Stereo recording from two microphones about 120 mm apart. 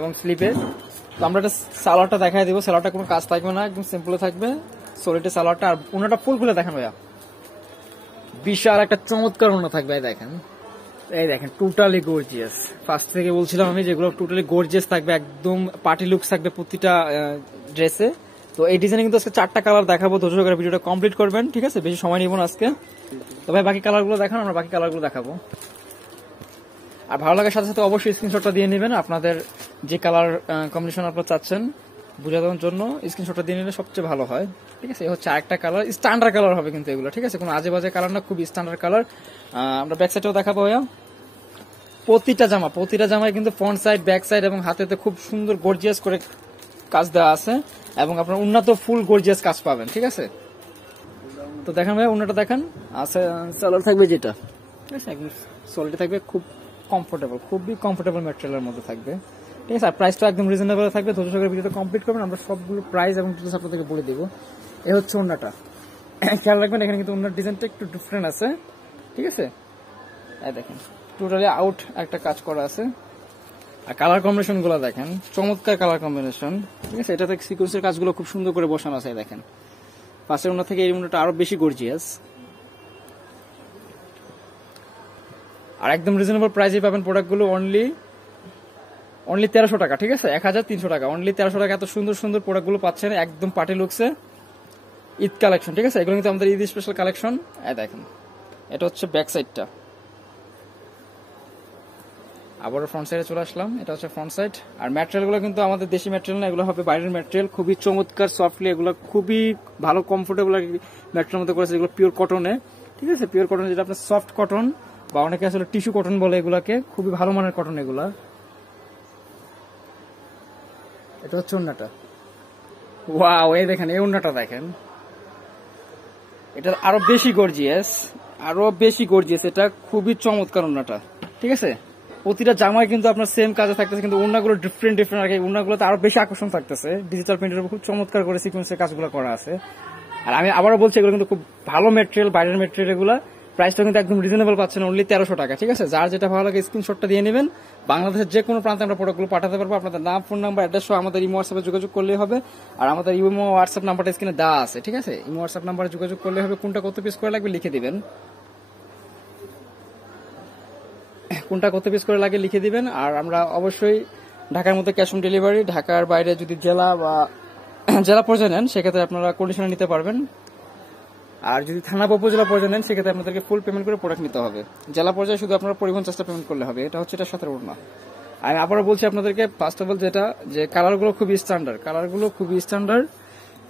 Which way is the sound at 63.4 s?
40° left (ahead or behind).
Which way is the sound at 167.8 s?
Centre (ahead or behind).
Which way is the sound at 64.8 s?
30° left (ahead or behind).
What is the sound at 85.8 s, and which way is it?
A man's voice, centre (ahead or behind).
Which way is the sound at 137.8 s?
20° left (ahead or behind).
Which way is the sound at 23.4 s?
5° left (ahead or behind).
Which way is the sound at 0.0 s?
15° left (ahead or behind).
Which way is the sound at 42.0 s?
Centre (ahead or behind).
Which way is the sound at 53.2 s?
15° left (ahead or behind).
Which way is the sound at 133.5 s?
5° left (ahead or behind).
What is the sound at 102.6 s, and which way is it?
Speech, centre (ahead or behind).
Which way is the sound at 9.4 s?
40° left (ahead or behind).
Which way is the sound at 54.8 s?
10° right (ahead or behind).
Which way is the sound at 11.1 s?
15° left (ahead or behind).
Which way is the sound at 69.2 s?
15° left (ahead or behind).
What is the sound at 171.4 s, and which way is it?
A man's voice, 20° left (ahead or behind).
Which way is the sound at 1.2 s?
5° right (ahead or behind).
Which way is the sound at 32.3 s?
5° right (ahead or behind).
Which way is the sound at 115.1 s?
5° left (ahead or behind).